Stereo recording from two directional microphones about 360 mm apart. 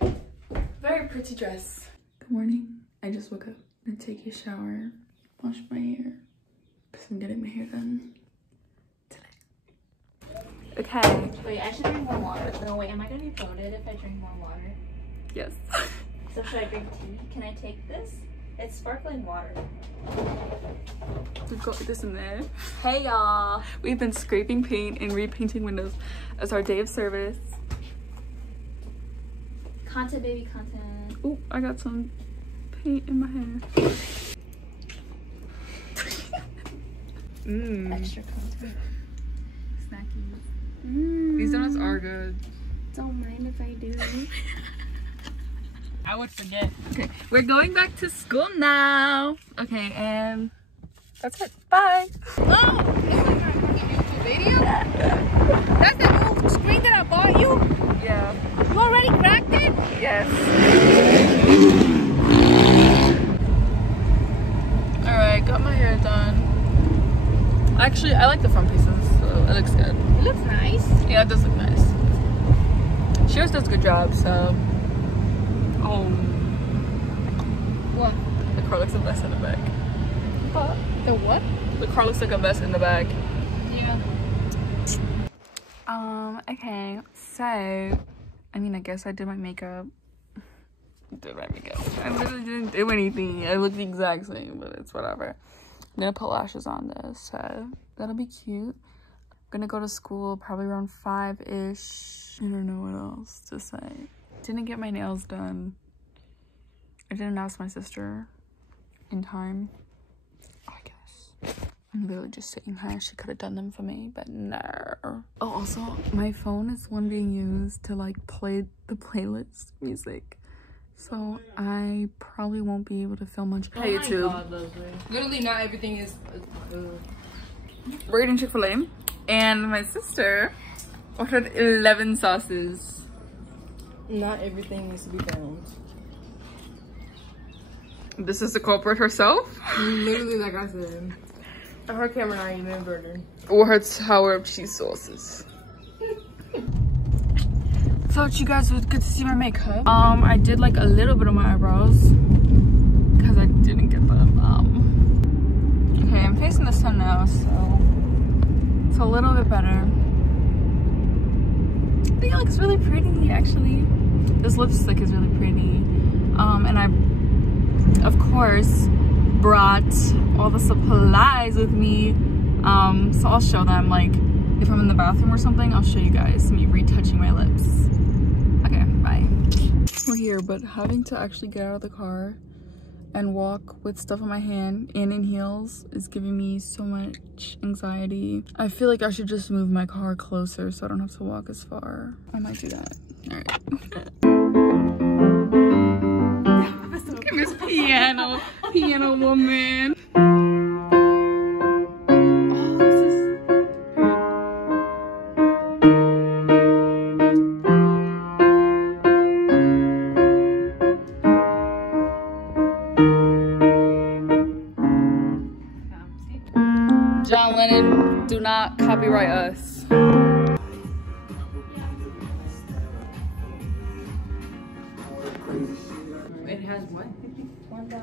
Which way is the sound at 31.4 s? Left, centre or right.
Centre.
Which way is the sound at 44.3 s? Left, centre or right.
Right.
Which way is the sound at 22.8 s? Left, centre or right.
Centre.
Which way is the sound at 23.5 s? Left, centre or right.
Centre.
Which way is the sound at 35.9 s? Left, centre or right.
Centre.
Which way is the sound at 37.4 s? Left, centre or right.
Centre.